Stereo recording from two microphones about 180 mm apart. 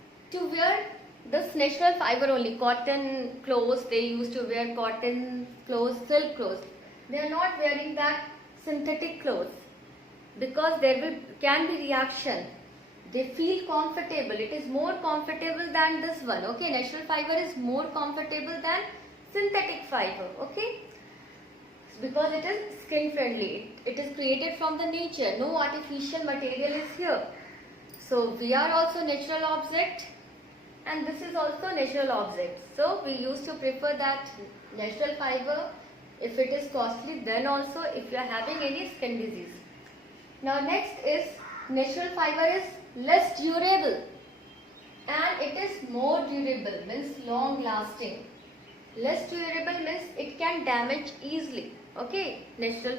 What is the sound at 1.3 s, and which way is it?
A woman's voice, 10° left (ahead or behind).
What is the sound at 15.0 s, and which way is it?
A woman's voice, 10° right (ahead or behind).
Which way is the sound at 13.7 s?
15° right (ahead or behind).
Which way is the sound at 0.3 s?
25° left (ahead or behind).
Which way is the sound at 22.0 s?
10° right (ahead or behind).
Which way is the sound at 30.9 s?
10° right (ahead or behind).